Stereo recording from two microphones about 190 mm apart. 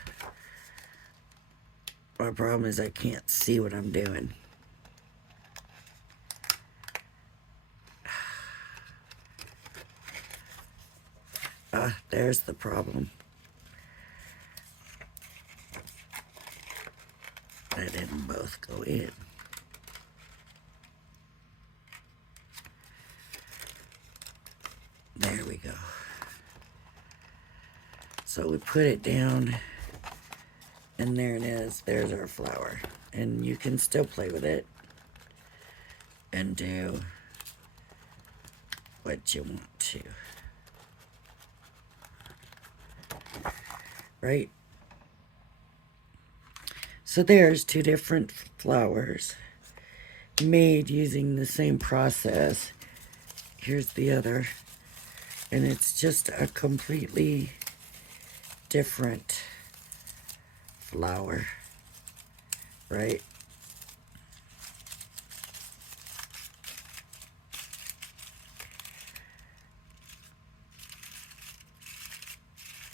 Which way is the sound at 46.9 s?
50° right (ahead or behind).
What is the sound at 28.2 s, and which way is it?
Speech, 55° right (ahead or behind).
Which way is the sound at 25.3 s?
60° right (ahead or behind).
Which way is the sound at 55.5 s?
55° right (ahead or behind).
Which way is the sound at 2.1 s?
55° right (ahead or behind).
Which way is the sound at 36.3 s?
55° right (ahead or behind).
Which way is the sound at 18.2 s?
55° right (ahead or behind).